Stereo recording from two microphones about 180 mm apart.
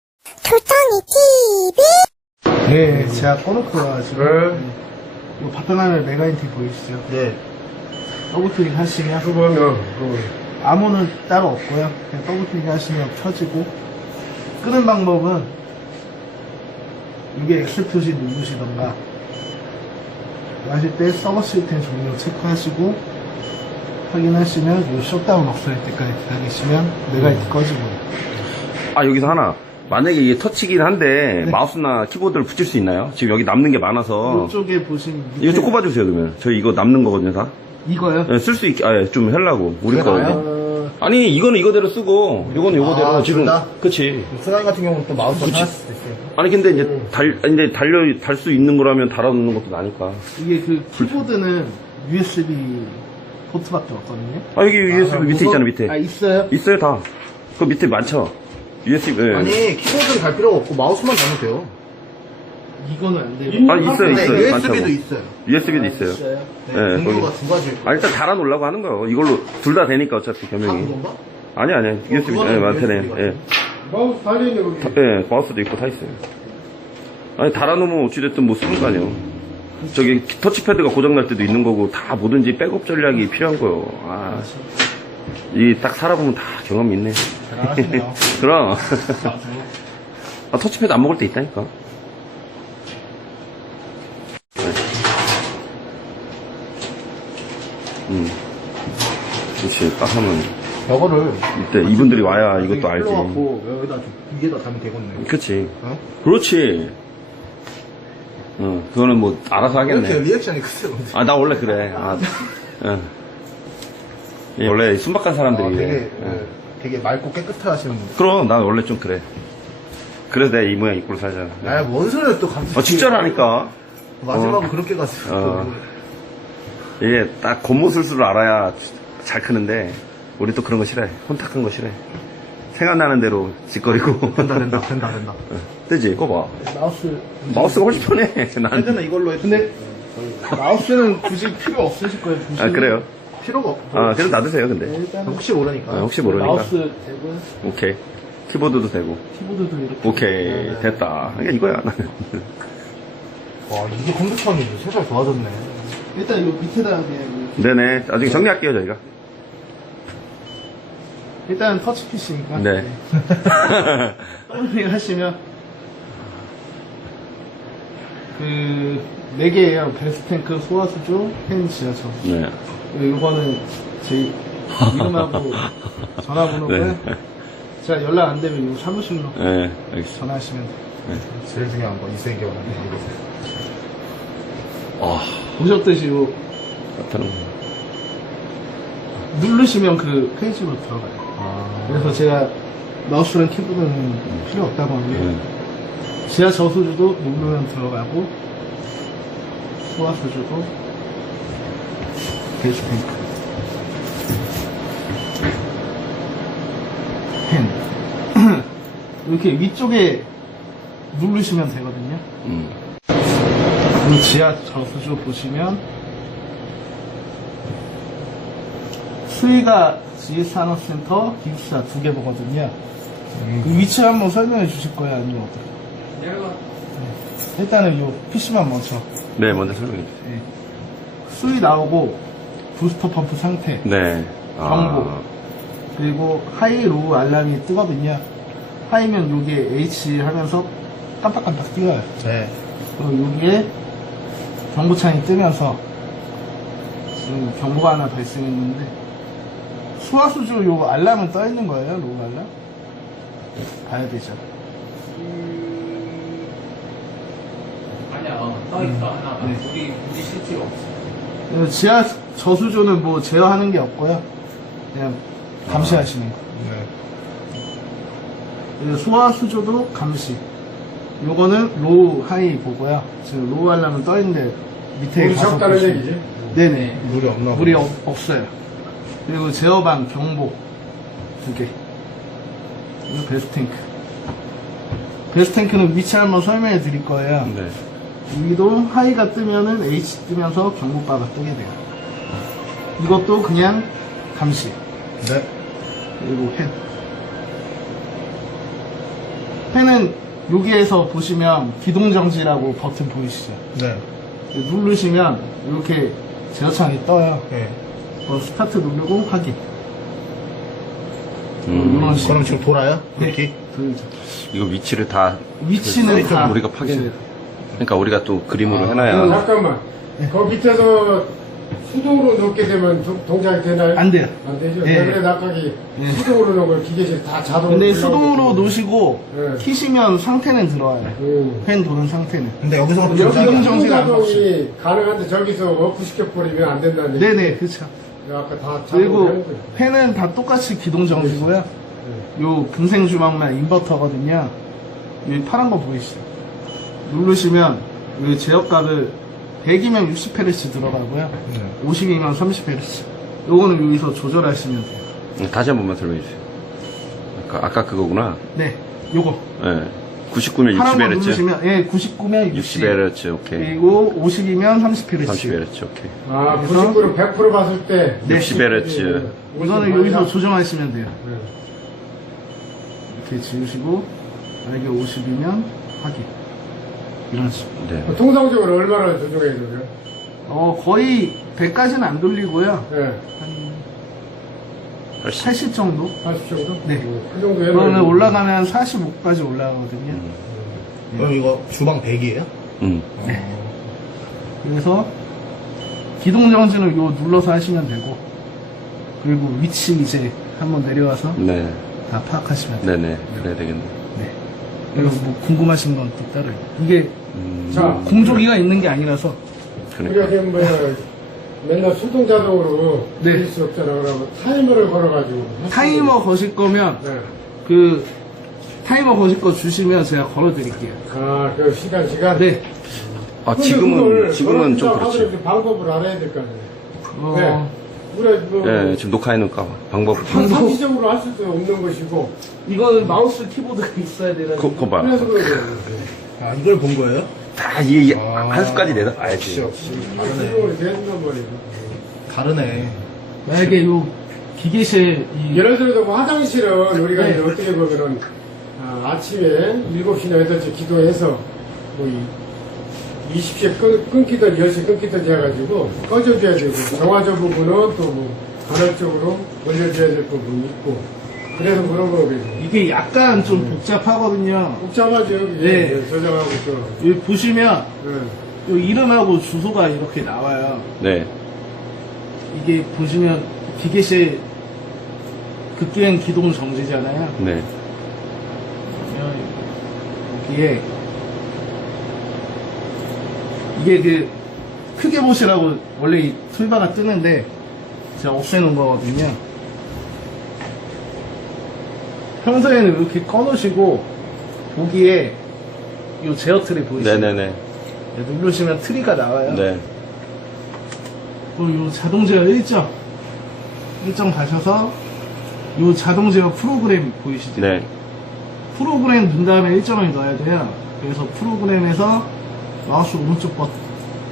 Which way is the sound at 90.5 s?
20° left (ahead or behind).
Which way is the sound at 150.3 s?
25° left (ahead or behind).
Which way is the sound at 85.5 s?
10° left (ahead or behind).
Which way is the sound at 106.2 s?
30° left (ahead or behind).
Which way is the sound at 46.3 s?
25° left (ahead or behind).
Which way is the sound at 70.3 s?
10° left (ahead or behind).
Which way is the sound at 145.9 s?
20° left (ahead or behind).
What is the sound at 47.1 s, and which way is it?
A man's voice, 15° left (ahead or behind).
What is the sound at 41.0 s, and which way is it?
A man's voice, 30° left (ahead or behind).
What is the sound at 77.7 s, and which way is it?
Speech, 25° left (ahead or behind).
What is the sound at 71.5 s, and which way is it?
A man's voice, 10° left (ahead or behind).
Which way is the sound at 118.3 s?
25° left (ahead or behind).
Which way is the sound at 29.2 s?
10° left (ahead or behind).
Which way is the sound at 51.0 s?
15° left (ahead or behind).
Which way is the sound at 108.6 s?
25° left (ahead or behind).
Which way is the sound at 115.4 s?
15° left (ahead or behind).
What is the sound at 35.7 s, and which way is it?
Speech, 15° left (ahead or behind).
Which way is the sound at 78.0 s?
5° left (ahead or behind).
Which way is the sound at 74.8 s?
10° left (ahead or behind).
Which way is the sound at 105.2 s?
15° left (ahead or behind).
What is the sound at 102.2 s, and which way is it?
A man's voice, 10° left (ahead or behind).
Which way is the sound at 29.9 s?
20° left (ahead or behind).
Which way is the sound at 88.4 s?
15° left (ahead or behind).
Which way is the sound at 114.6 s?
20° left (ahead or behind).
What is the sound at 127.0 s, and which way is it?
Speech, 10° left (ahead or behind).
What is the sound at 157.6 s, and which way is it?
A man's voice, 15° left (ahead or behind).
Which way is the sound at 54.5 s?
15° left (ahead or behind).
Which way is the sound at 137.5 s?
10° left (ahead or behind).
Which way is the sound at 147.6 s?
20° left (ahead or behind).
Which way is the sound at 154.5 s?
25° left (ahead or behind).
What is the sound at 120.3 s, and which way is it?
Speech, 15° left (ahead or behind).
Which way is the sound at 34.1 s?
35° left (ahead or behind).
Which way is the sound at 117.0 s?
15° left (ahead or behind).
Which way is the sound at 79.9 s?
10° left (ahead or behind).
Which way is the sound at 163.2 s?
20° left (ahead or behind).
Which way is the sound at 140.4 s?
10° left (ahead or behind).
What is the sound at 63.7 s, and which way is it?
A man's voice, 10° left (ahead or behind).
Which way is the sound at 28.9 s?
20° left (ahead or behind).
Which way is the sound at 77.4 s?
10° left (ahead or behind).